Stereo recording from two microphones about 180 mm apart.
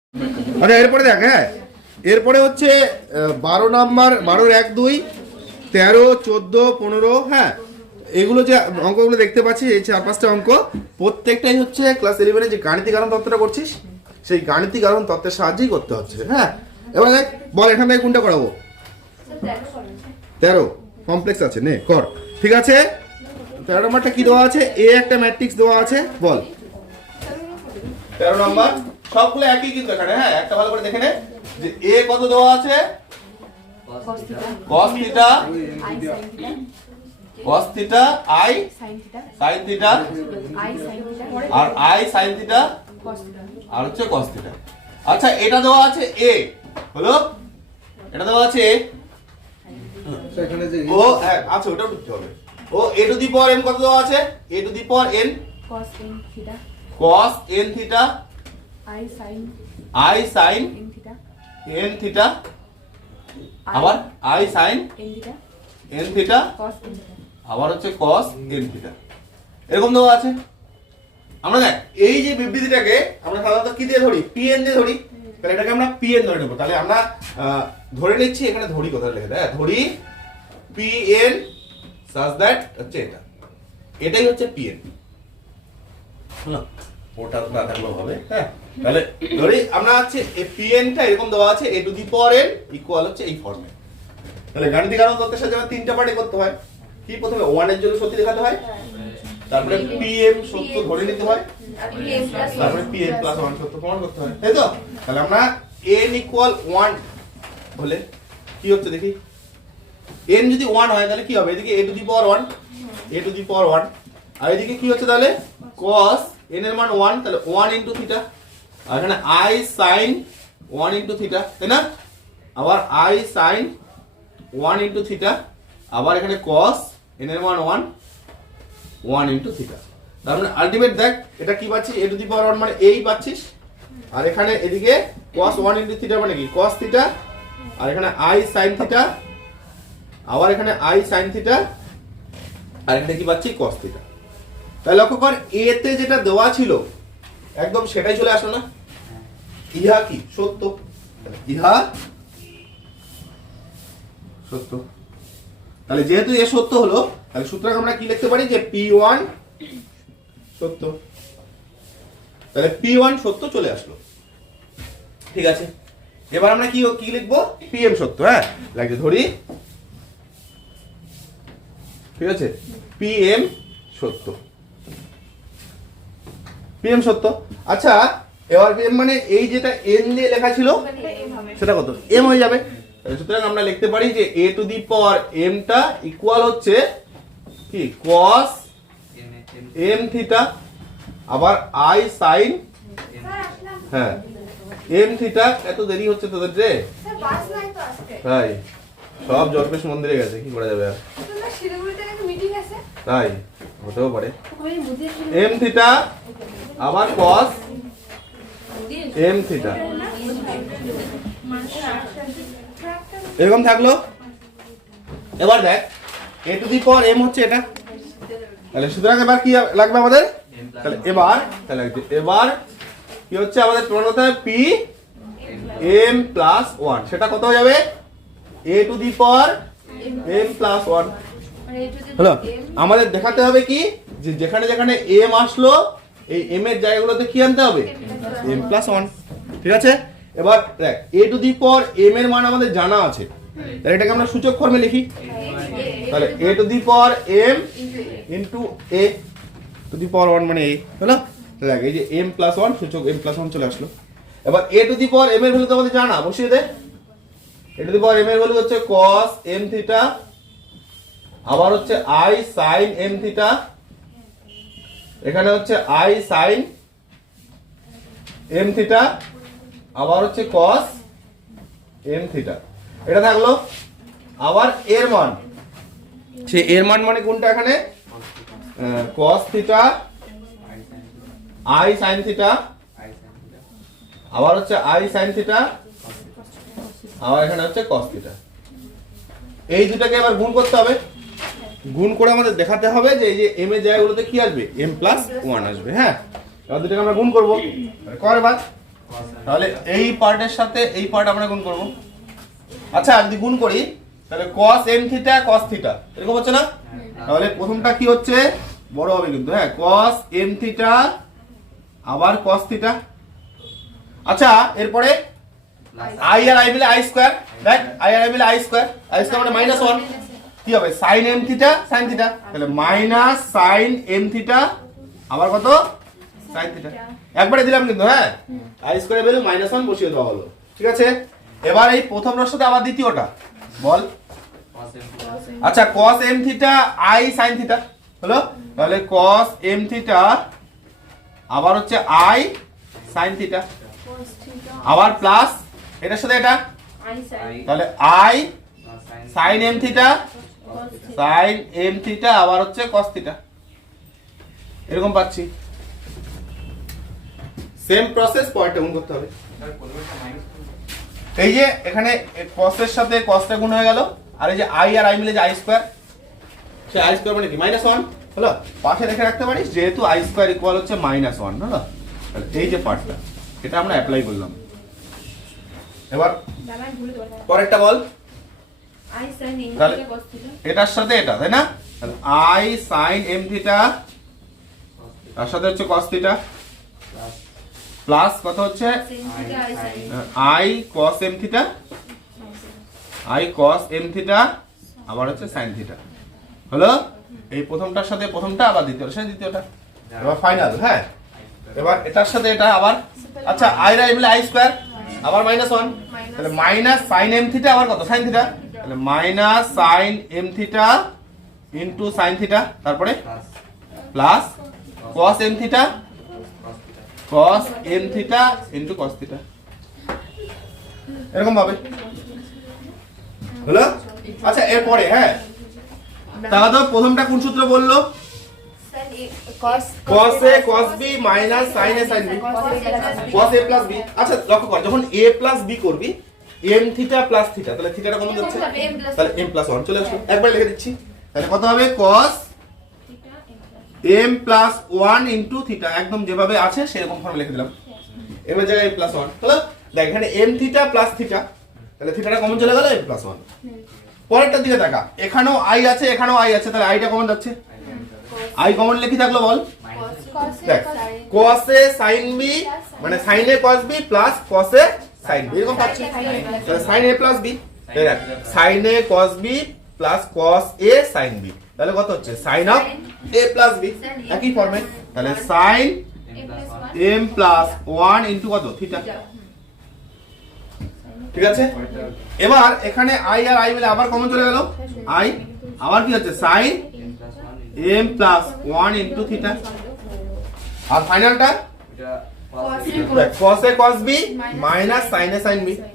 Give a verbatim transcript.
আচ্ছা এরপরে দেখ, হ্যাঁ এরপরে হচ্ছে বারো নাম্বার, বারোর এক দুই, তেরো, চোদ্দো, পনেরো, হ্যাঁ এগুলো যে অঙ্কগুলো দেখতে পাচ্ছি, এই চার পাঁচটা অঙ্ক প্রত্যেকটাই হচ্ছে ক্লাস ইলেভেনে যে গাণিতিক আহরণ তত্ত্বটা করছিস সেই গাণিতিক আহরণ তত্ত্বের সাহায্যেই করতে হচ্ছে। হ্যাঁ এবার দেখ বল এখান থেকে কোনটা করাবো? তেরো কমপ্লেক্স আছে, নে কর। ঠিক আছে, তেরো নম্বরটা কি দেওয়া আছে? এ একটা ম্যাট্রিক্স দেওয়া আছে, বল তেরো নম্বর সবগুলো একই কিন্তু এখানে। হ্যাঁ একটা ভালো করে দেখে নে যে এ কত দেওয়া আছে, cos theta cos theta i sin theta R i sin theta আর হচ্ছে cos থিটা। আচ্ছা এটা দেওয়া আছে a, হলো এটা দেওয়া আছে এখানে যে ও আচ্ছা ওটা বুঝতে হবে। ও a to the power n কত দেওয়া আছে? a to the power n cos n theta cos n theta i sin i sin n theta n theta আবার i sin n theta n theta cos n theta আবার হচ্ছে cos n theta এরকম দেওয়া আছে। আমরা দেখ এই যে বিবৃতিটাকে আমরা সাধারণত কি দিয়ে ধরি? pn দিয়ে ধরি। তাহলে এটাকে আমরা pn ধরে নেব। তাহলে আমরা ধরে নিচ্ছি, এখানে ধরি কথা লিখে দেয়, ধরি pn such that হচ্ছে এটা, এটাই হচ্ছে pn। হলো ওটা না থাকলেও হবে। হ্যাঁ তাহলে ধরি আমরা হচ্ছে এই pn টা এরকম দেওয়া আছে a to the power n equal হচ্ছে এই ফর্মে। তাহলে গাণিতিক আহরণ তত্ত্বের সাথে আমরা তিনটা পার্টে করতে হয়। কি প্রথমে ওয়ান এর জন্য সত্যি দেখাতে হয়, তারপরে pm সত্য ধরে নিতে হয়, তারপরে pn প্লাস ওয়ান সত্য প্রমাণ করতে হয়, তাই তো? তাহলে আমরা n ইকুয়াল ওয়ান হলে কি হচ্ছে দেখি, n যদি ওয়ান হয় তাহলে কি হবে? এদিকে a to the power one, a to the power one, আর এদিকে কি হচ্ছে তাহলে cos n এর মান ওয়ান, তাহলে ওয়ান ইনটু থিটা, আর এখানে i sin one into theta, তাই না? আবার i sin one into theta, আবার এখানে cos n এর মান ওয়ান, ওয়ান ইনটু থিটা। তার মানে আলটিমেট দেখ এটা কি পাচ্ছি? a to the power one মানে এই পাচ্ছিস, আর এখানে এদিকে cos ওয়ান ইনটু থিটা মানে কি cos থিটা, আর এখানে i sin থিটা, আবার এখানে i sin থিটা, আর এখানে কি পাচ্ছি cos থিটা। তাহলে লক্ষ্য কর a তে যেটা দেওয়া ছিল একদম সেটাই চলে আসলো না? ইহা কি সত্য, ইহা সত্য। তাহলে যেহেতু এ সত্য হলো, তাহলে সুতরাং আমরা কি লিখতে পারি যে পি ওয়ান সত্য। তাহলে পি ওয়ান সত্য চলে আসলো। ঠিক আছে, এবার আমরা কি কি লিখবো? pm সত্য। হ্যাঁ লাগছে ধরি, ঠিক আছে pm সত্য, pm সত্য। আচ্ছা এবার pm মানে এই যেটা n দিয়ে লেখা ছিল সেটা কত? m হয়ে যাবে। সুতরাং আমরা লিখতে পারি যে a to the power m টা ইকুয়াল হচ্ছে কি cos m থিটা, আবার i sin হ্যাঁ m থিটা। এত দেরি হচ্ছে তোদের রে? স্যার বাস নাই তো আজকে। তাই সব জলপেশ মন্দিরে গেছে, কি করা যাবে আর? তোমরা শিলিগুড়িতে একটা মিটিং আছে, তাই হতেও পারে। m থিটা আবার cos m থিটা এরকম থাকলো। এবার দেখ a to the power m হচ্ছে এটা, তাহলে সুতরাং এবার কি লাগবে আমাদের? তাহলে এবার তাহলে এবার কি হচ্ছে আমাদের প্রমাণ করতে হবে p m প্লাস ওয়ান। সেটা কত হয়ে যাবে? a to the power m plus one. হলো আমাদের দেখাতে হবে কি যে যেখানে যেখানে m আসলো এই m এর জায়গাগুলোতে কি আনতে হবে? m plus one. ঠিক আছে, এবার দেখ a to the power m এর মান আমাদের জানা আছে, তাহলে এটাকে আমরা সূচক ফর্মে লিখি। তাহলে a to the power m into a to the power one মানে a, হলো? দেখ এই যে m প্লাস ওয়ান সূচক m প্লাস ওয়ান চলে আসলো। এবার a to the power m এর ভ্যালু তো আমাদের জানা, বসিয়ে দে। a to the power m এর ভ্যালু হচ্ছে cos m থিটা, আবার হচ্ছে i sin m থিটা, এখানে হচ্ছে i sin এম থিটা আবার হচ্ছে কস এম থিটা, এটা থাকলো। আবার এর মান, সে এর মান মানে কোনটা এখানে cos theta i sine theta, আবার হচ্ছে আই সাইন থিটা, আবার এখানে হচ্ছে কস থিটা। এই দুটাকে এবার গুণ করতে হবে, গুণ করে আমাদের দেখাতে হবে যে এই যে এম এর জায়গাগুলোতে কি আসবে, এম প্লাস ওয়ান আসবে। হ্যাঁ, এবার দুটাকে আমরা গুণ করবো করে বাদ, তাহলে এই পার্টের সাথে এই পার্ট আমরা গুণ করব। আচ্ছা যদি গুণ করি তাহলে cos m theta cos theta এরকম হচ্ছে না, তাহলে প্রথমটা কি হচ্ছে বড় হবে কিন্তু, হ্যাঁ cos m থিটা আবার cos থিটা। আচ্ছা এরপরে i আর i মিলে i square, right, i R i মিলে i স্কয়ার, i স্কয়ার মানে মাইনাস ওয়ান, কি হবে sin m theta sin theta, তাহলে মাইনাস sin m থিটা আবার কত sin থিটা, একবারে দিলাম কিন্তু, হ্যাঁ i স্কয়ারের ভ্যালু মাইনাস ওয়ান বসিয়ে দেওয়া হলো, ঠিক আছে। এবার এই প্রথম এর সাথে আবার দ্বিতীয়টা বল, আচ্ছা cos m theta i sin theta হলো, তাহলে cos m থিটা আবার হচ্ছে i sin থিটা, আবার প্লাস এটার সাথে এটা, তাহলে i sin m theta sin m theta আবার হচ্ছে cos থিটা, এরকম পাচ্ছি। সেম প্রসেস পয়েন্টে গুণ করতে হবে। এই যে এখানে cos এর সাথে cos টা গুণ হয়ে গেল, আর এই যে i আর i মিলে যে i square, say i square মানে কি মাইনাস ওয়ান হলো, পাশে রেখে রাখতে পারিস যেহেতু i স্কয়ার ইকুয়াল হচ্ছে মাইনাস ওয়ান হলো, তাহলে এই যে পার্টটা এটা আমরা অ্যাপ্লাই করলাম। এবার পরেরটা বল, i sin m theta cos theta, এটার সাথে এটা তাই না, তাহলে i sin m থিটা তার সাথে হচ্ছে cos থিটা প্লাস কত হচ্ছে i cos m theta i cos m theta আবার হচ্ছে sin থিটা হলো। এই প্রথমটার সাথে প্রথমটা আবার দ্বিতীয়টার সাথে দ্বিতীয়টা, এবার ফাইনাল। হ্যাঁ এবার এটার সাথে এটা আবার, আচ্ছা i আর i মিলে i স্কয়ার আবার মাইনাস ওয়ান, তাহলে মাইনাস sin m থিটা আবার কত sin থিটা, তাহলে minus sin m theta into sin theta, তারপরে plus cos m theta cos m theta into cos theta, এরকম ভাবে হলো। আচ্ছা এরপরে হ্যাঁ তাহলে তো প্রথমটা কোন সূত্র বললো, cos a cos b minus sin a sin b, cos a plus b। আচ্ছা লক্ষ্য কর যখন a plus b করবি m থিটা প্লাস থিটা, তাহলে থিটাটা কমন যাচ্ছে, তাহলে m plus ওয়ান চলে আসলো, একবার লিখে দিচ্ছি, তাহলে কত হবে cos m plus one into theta, একদম যেভাবে আছে সেরকম ফর্মে লিখে দিলাম, m এর জায়গায় m plus ওয়ান হলো। দেখ এখানে m থিটা প্লাস থিটা, তাহলে থিটাটা কমন চলে গেল m plus ওয়ান। পরেরটার দিকে দেখা, এখানেও i আছে এখানেও i আছে, তাহলে i টা কমন যাচ্ছে, i কমন লিখি থাকলো বল, দেখ cos a sin b মানে sin a cos b plus cos a sin b, এরকম পাচ্ছি, তাহলে sin a plus b, দেখ sin a cos b plus cos a sin b, তাহলে কত হচ্ছে sin of a plus b, একই ফর্মে, তাহলে sin m plus one into কত থিটা, ঠিক আছে। এবার এখানে i আর i মিলে আবার কমন চলে গেল, i আবার কি হচ্ছে sin m plus one into theta, R ফাইনালটা cos a cos b minus sin a sin b,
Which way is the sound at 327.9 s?
25° left (ahead or behind).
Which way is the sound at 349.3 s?
Centre (ahead or behind).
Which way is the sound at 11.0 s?
40° right (ahead or behind).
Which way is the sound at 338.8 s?
Centre (ahead or behind).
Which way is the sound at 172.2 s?
Centre (ahead or behind).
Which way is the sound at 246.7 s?
15° right (ahead or behind).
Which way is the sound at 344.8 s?
Centre (ahead or behind).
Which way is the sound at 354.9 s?
5° right (ahead or behind).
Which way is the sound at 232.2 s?
30° right (ahead or behind).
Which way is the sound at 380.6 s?
10° left (ahead or behind).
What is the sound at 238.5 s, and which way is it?
Speech, 45° right (ahead or behind).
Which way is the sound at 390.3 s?
5° left (ahead or behind).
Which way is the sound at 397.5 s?
5° left (ahead or behind).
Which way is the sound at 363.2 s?
10° left (ahead or behind).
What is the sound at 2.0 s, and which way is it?
A man's voice, 50° right (ahead or behind).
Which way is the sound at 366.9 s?
35° left (ahead or behind).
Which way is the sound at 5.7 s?
65° right (ahead or behind).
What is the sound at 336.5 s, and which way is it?
Speech, 10° left (ahead or behind).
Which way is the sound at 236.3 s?
30° right (ahead or behind).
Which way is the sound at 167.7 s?
5° left (ahead or behind).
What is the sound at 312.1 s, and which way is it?
Speech, 10° left (ahead or behind).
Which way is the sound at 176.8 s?
5° right (ahead or behind).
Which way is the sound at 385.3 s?
10° left (ahead or behind).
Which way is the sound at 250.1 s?
40° right (ahead or behind).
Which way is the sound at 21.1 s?
50° right (ahead or behind).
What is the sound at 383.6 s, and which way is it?
Speech, 10° left (ahead or behind).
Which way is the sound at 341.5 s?
Centre (ahead or behind).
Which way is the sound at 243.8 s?
50° right (ahead or behind).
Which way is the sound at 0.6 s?
70° right (ahead or behind).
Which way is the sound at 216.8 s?
35° right (ahead or behind).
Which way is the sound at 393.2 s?
5° left (ahead or behind).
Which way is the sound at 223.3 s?
5° right (ahead or behind).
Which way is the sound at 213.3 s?
45° right (ahead or behind).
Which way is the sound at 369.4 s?
Centre (ahead or behind).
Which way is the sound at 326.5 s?
5° left (ahead or behind).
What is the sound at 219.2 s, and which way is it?
Speech, 20° right (ahead or behind).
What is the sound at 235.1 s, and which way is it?
Speech, 30° right (ahead or behind).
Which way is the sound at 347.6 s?
Centre (ahead or behind).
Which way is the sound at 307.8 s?
10° left (ahead or behind).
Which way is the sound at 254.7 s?
30° right (ahead or behind).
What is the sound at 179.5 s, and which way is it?
Speech, 5° left (ahead or behind).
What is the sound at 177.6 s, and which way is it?
A man's voice, 20° right (ahead or behind).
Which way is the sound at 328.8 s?
40° left (ahead or behind).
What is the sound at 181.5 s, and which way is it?
A man's voice, 15° right (ahead or behind).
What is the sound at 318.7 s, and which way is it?
Speech, 25° left (ahead or behind).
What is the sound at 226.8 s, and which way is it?
Speech, 15° right (ahead or behind).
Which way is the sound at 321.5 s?
15° left (ahead or behind).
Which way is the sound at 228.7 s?
10° right (ahead or behind).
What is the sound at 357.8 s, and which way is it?
Speech, 50° left (ahead or behind).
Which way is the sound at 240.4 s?
35° right (ahead or behind).